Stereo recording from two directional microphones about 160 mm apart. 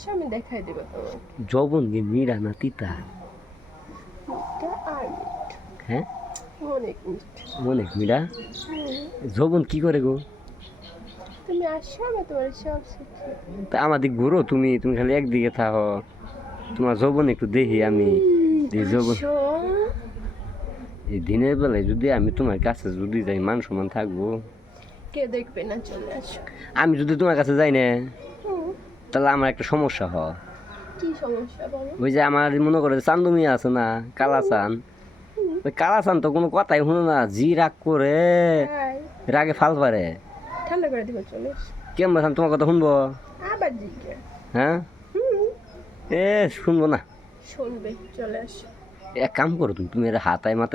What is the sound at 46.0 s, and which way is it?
Speech, centre (ahead or behind).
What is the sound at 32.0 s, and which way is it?
Speech, centre (ahead or behind).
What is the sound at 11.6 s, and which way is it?
A woman's voice, 25° right (ahead or behind).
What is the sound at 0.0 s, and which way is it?
A woman's voice, 20° right (ahead or behind).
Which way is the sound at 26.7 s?
Centre (ahead or behind).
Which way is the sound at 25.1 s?
25° right (ahead or behind).